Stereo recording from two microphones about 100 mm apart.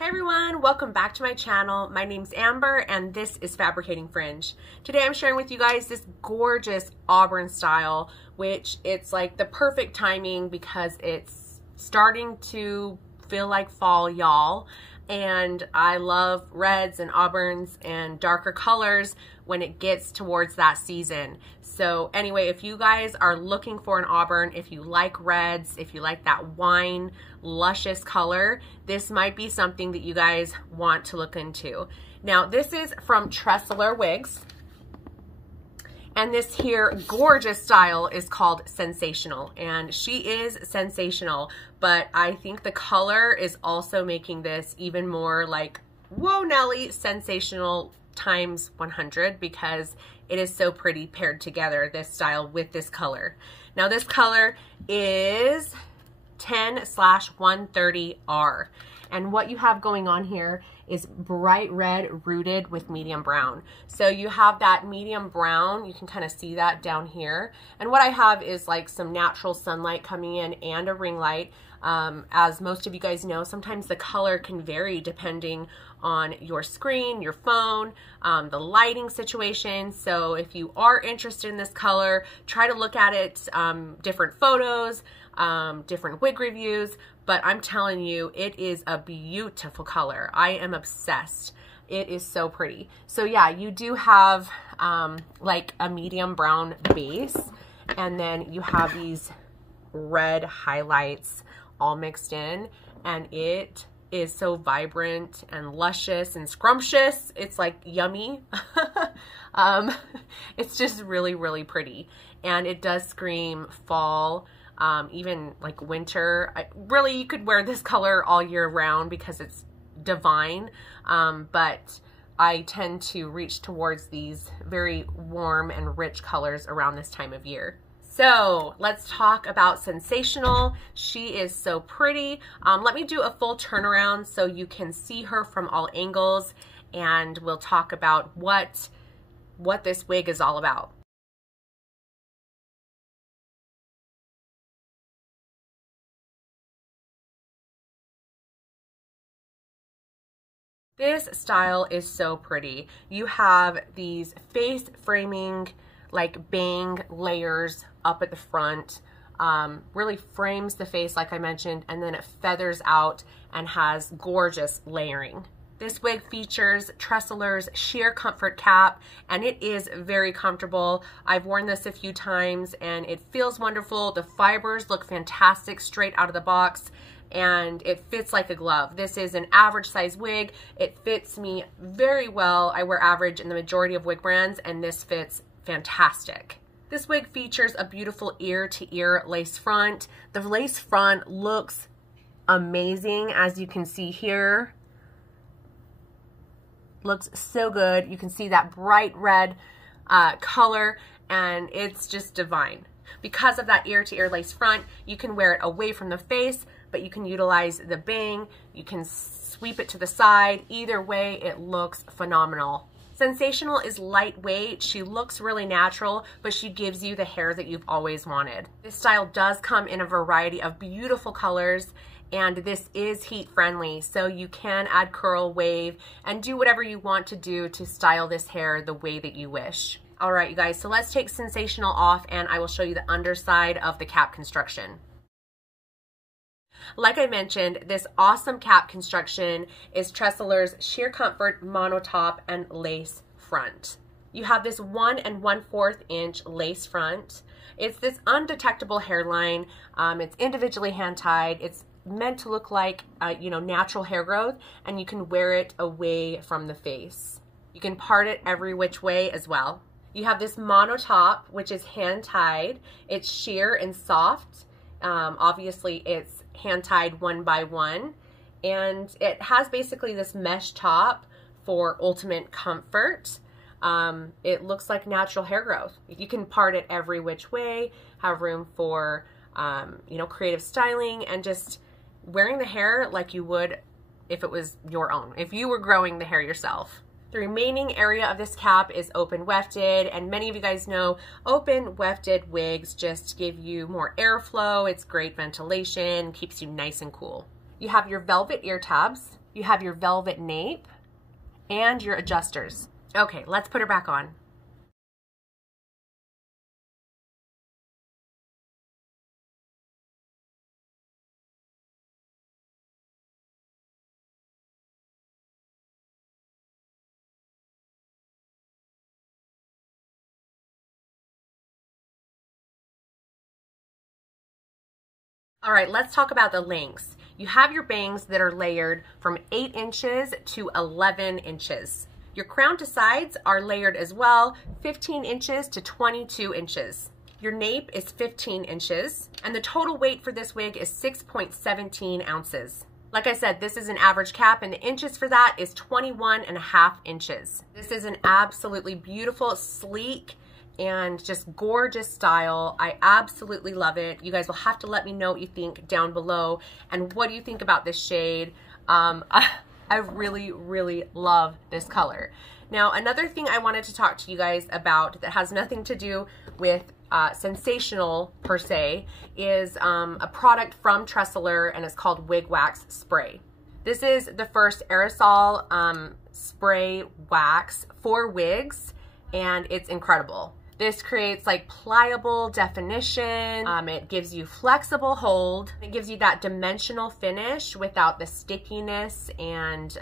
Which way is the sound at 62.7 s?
Centre (ahead or behind).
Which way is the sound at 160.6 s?
5° left (ahead or behind).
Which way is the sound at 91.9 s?
Centre (ahead or behind).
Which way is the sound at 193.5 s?
Centre (ahead or behind).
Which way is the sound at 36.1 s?
5° left (ahead or behind).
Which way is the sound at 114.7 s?
5° right (ahead or behind).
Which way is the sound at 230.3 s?
Centre (ahead or behind).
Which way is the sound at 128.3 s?
5° right (ahead or behind).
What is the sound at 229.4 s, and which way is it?
Speech, 10° left (ahead or behind).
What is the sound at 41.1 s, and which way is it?
Speech, 5° left (ahead or behind).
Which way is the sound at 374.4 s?
5° left (ahead or behind).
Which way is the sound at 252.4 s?
5° left (ahead or behind).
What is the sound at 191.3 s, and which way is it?
Speech, 5° left (ahead or behind).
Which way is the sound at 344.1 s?
Centre (ahead or behind).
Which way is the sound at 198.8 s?
Centre (ahead or behind).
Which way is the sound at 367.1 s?
5° left (ahead or behind).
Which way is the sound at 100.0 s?
5° left (ahead or behind).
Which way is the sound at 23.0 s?
5° right (ahead or behind).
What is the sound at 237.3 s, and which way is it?
Speech, 5° right (ahead or behind).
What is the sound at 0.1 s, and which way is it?
A woman's voice, centre (ahead or behind).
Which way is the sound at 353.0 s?
Centre (ahead or behind).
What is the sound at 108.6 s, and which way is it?
A woman's voice, 10° left (ahead or behind).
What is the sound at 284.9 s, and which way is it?
Speech, centre (ahead or behind).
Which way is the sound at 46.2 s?
Centre (ahead or behind).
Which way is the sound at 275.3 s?
Centre (ahead or behind).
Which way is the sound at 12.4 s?
Centre (ahead or behind).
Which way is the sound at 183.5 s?
Centre (ahead or behind).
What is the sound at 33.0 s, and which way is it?
A woman's voice, 15° right (ahead or behind).